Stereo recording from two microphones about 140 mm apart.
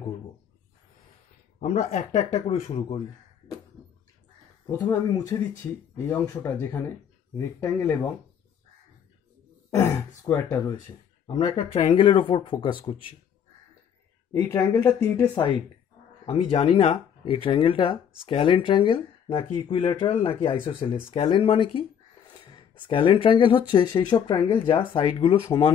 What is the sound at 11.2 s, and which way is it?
Speech, 35° left (ahead or behind).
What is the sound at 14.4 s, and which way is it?
Speech, 15° left (ahead or behind).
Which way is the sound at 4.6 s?
15° left (ahead or behind).